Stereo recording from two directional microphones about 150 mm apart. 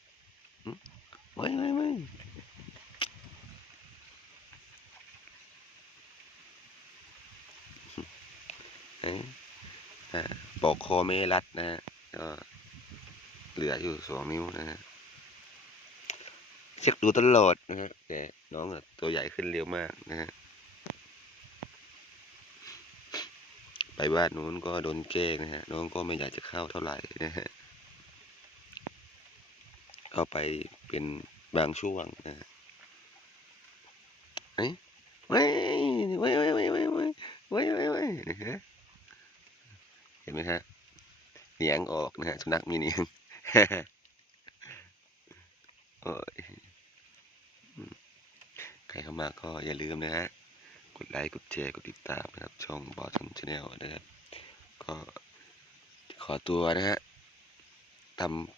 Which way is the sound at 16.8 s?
50° left (ahead or behind).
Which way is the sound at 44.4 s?
20° left (ahead or behind).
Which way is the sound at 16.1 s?
50° left (ahead or behind).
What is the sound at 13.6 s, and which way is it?
Speech, 25° left (ahead or behind).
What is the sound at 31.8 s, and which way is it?
Speech, 55° left (ahead or behind).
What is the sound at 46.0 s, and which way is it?
Burping, 20° left (ahead or behind).